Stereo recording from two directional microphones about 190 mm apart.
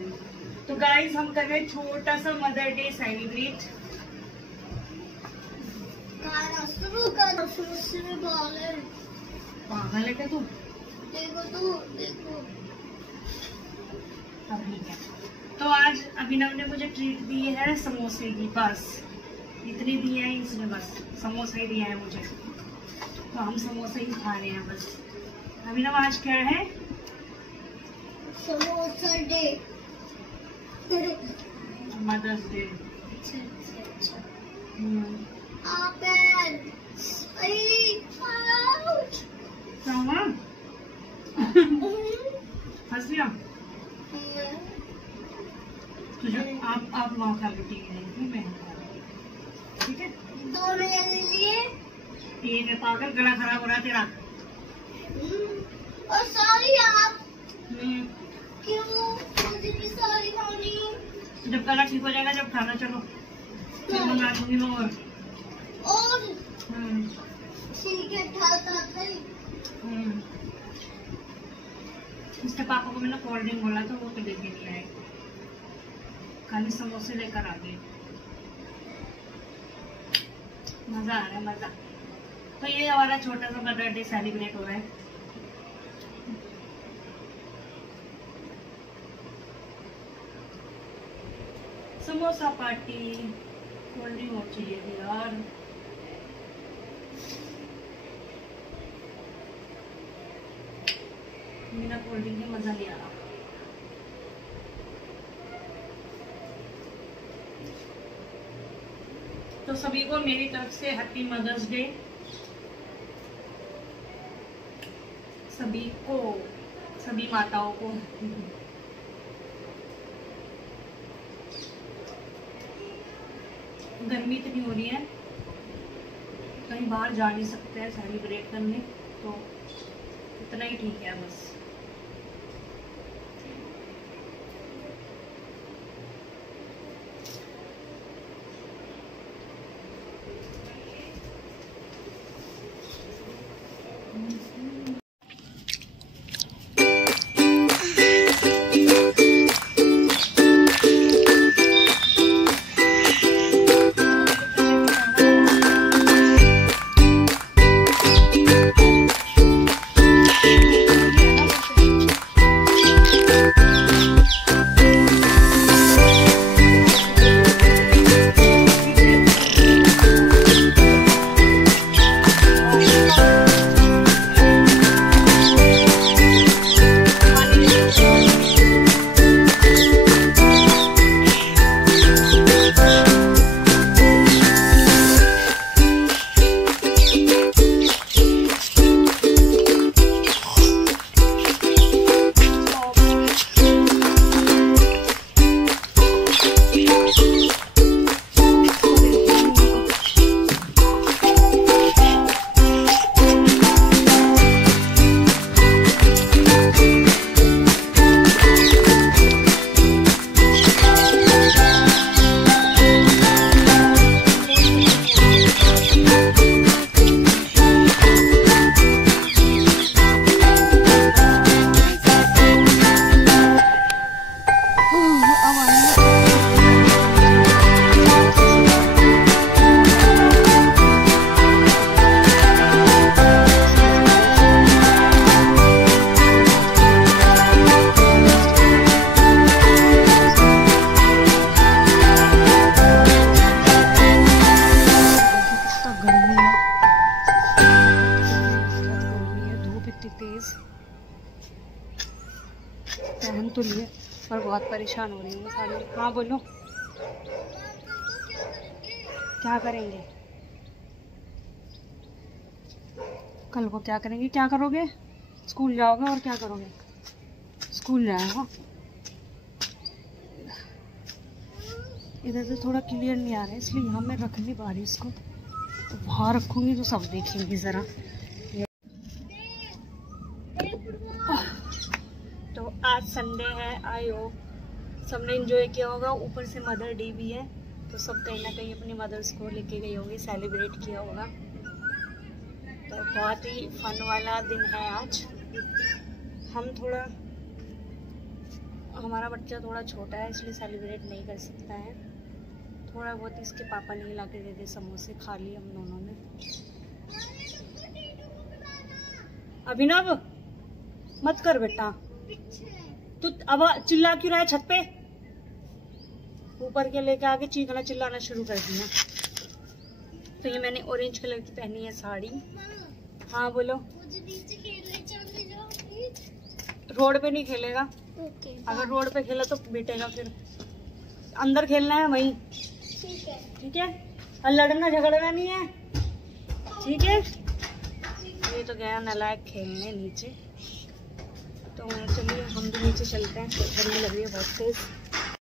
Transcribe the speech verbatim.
तो गाइस हम कर रहे हैं छोटा सा मदर डे सेलिब्रेट। पागल है क्या तू? देखो तू देखो। अभी क्या तो आज अभिनव ने मुझे ट्रीट दी है समोसे की, बस इतनी दिए हैं इसने, बस समोसा ही दिया है मुझे, तो हम समोसा ही खा रहे हैं बस। अभिनव आज क्या है? Samosa day, mother's day. हंस लिया तुझे? आप आप वहाँ खा लो, टीवी नहीं मैं खा रही, ठीक है? दो मेरे लिए एक है। पागल, गला खराब हो रहा है तेरा। और सॉरी आप क्यों? मुझे भी सॉरी खानी। जब गला ठीक हो जाएगा जब खाना, चलो फिर मंगा दूंगी मैं। और और ठीक है, इसके पापा को मैंने कोल्ड ड्रिंक बोला था, वो तो लेके नहीं आए, खाली समोसे लेकर आ गए। मजा आ रहा है, मजा। तो ये हमारा छोटा सा मदर डे सेलिब्रेट हो रहा है। समोसा पार्टी, कोल्ड ड्रिंक और चाहिए यार। मेरा कोल्ड ड्रिंक में मजा नहीं आ रहा। तो सभी को मेरी तरफ से हैप्पी मदर्स डे, सभी को, सभी माताओं को। गर्मी इतनी हो रही है, कहीं बाहर जा नहीं सकते हैं सेलिब्रेट करने, तो इतना ही ठीक है बस। पहन तो लिए पर बहुत परेशान हो रही हूँ सारी। हाँ बोलो, क्या करेंगे कल को? क्या करेंगे? क्या करोगे? स्कूल जाओगे और क्या करोगे? स्कूल जाएगा। इधर से थोड़ा क्लियर नहीं आ रहा है इसलिए यहाँ मैं रख नहीं पा रही इसको, तो वहाँ रखूँगी तो सब देखेंगे ज़रा। तो आज संडे है, आई होप सबने एंजॉय किया होगा। ऊपर से मदर डे भी है तो सब कहीं ना कहीं अपनी मदर्स को लेके गई होगी, सेलिब्रेट किया होगा। तो बहुत ही फन वाला दिन है आज। हम थोड़ा, हमारा बच्चा थोड़ा छोटा है इसलिए सेलिब्रेट नहीं कर सकता है। थोड़ा बहुत इसके पापा ने ला के दे दे समोसे खा लिए हम दोनों ने। अभिनव मत कर बेटा, तू अब चिल्ला क्यों रहा है छत पे? ऊपर के लेके आके चीखना चिल्लाना शुरू कर दिया। तो ये मैंने ऑरेंज कलर की पहनी है साड़ी। हाँ बोलो। रोड पे नहीं खेलेगा। ओके। अगर रोड पे खेला तो बेटेगा, फिर अंदर खेलना है वहीं। ठीक है ठीक है, और लड़ना झगड़ना नहीं है, ठीक है। ये तो गया नालायक खेलने नीचे। तो चलिए हम भी नीचे चलते हैं, गर्मी लग रही है बहुत तेज।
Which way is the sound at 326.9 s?
5° left (ahead or behind).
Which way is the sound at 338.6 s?
Centre (ahead or behind).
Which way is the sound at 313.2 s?
10° left (ahead or behind).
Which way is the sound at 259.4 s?
5° left (ahead or behind).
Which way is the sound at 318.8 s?
5° right (ahead or behind).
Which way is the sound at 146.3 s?
5° right (ahead or behind).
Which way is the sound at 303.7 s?
5° left (ahead or behind).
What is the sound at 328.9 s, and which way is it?
Speech, centre (ahead or behind).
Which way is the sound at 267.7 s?
Centre (ahead or behind).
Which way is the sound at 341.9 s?
Centre (ahead or behind).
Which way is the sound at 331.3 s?
5° left (ahead or behind).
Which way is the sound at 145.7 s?
Centre (ahead or behind).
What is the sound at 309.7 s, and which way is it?
A woman's voice, 10° left (ahead or behind).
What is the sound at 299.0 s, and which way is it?
Speech, 5° left (ahead or behind).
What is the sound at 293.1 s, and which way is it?
Speech, centre (ahead or behind).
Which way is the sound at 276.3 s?
5° left (ahead or behind).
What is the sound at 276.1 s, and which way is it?
Speech, 5° left (ahead or behind).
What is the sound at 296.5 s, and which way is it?
Speech, centre (ahead or behind).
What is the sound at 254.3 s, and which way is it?
Speech, 5° left (ahead or behind).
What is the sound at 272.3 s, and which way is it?
Speech, 5° left (ahead or behind).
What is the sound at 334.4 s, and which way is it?
A woman's voice, 5° left (ahead or behind).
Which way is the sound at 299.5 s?
5° left (ahead or behind).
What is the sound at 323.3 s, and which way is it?
Speech, centre (ahead or behind).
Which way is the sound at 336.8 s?
5° left (ahead or behind).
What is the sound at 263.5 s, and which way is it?
Speech, centre (ahead or behind).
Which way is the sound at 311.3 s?
10° left (ahead or behind).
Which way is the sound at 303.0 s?
5° left (ahead or behind).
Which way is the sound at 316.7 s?
5° left (ahead or behind).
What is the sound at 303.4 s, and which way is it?
Speech, 15° right (ahead or behind).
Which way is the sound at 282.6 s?
Centre (ahead or behind).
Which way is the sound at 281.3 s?
10° left (ahead or behind).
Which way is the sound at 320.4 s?
Centre (ahead or behind).